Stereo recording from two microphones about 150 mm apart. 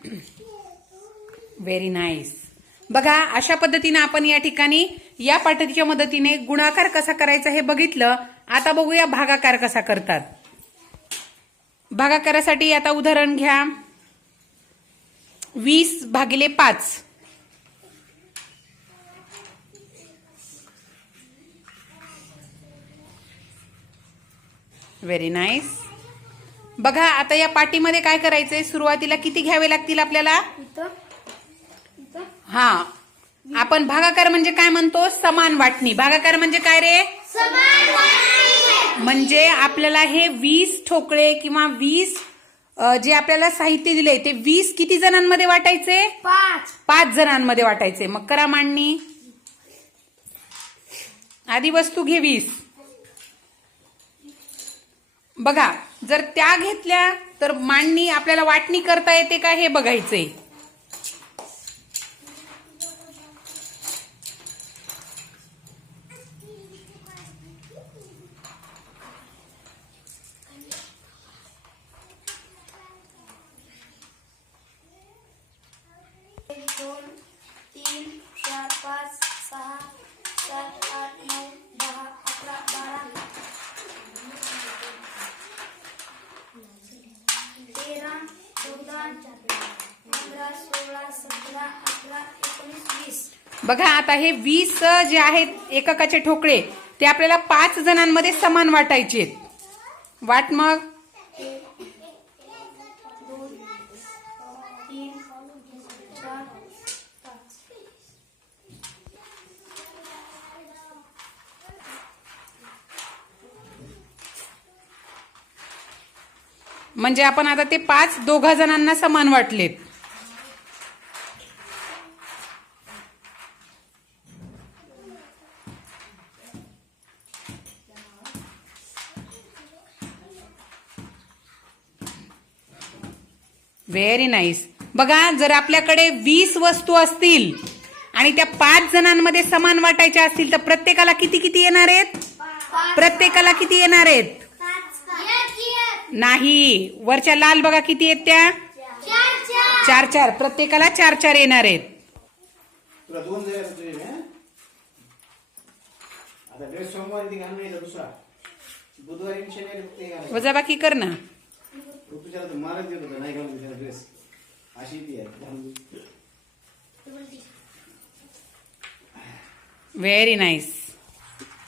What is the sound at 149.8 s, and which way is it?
A child's voice, 5° right (ahead or behind).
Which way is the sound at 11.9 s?
Centre (ahead or behind).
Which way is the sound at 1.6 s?
15° right (ahead or behind).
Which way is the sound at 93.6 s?
5° right (ahead or behind).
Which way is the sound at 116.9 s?
5° right (ahead or behind).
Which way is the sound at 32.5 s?
Centre (ahead or behind).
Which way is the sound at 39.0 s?
15° right (ahead or behind).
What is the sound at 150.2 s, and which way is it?
A woman's voice, 25° right (ahead or behind).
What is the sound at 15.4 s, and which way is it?
A woman's voice, centre (ahead or behind).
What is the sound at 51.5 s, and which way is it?
A woman's voice, 5° right (ahead or behind).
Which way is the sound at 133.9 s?
5° right (ahead or behind).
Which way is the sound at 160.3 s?
5° right (ahead or behind).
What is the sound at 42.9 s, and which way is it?
A woman's voice, 20° right (ahead or behind).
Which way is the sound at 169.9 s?
Centre (ahead or behind).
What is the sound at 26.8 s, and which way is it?
A woman's voice, centre (ahead or behind).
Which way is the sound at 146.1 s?
10° right (ahead or behind).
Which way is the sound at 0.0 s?
10° right (ahead or behind).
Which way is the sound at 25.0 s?
Centre (ahead or behind).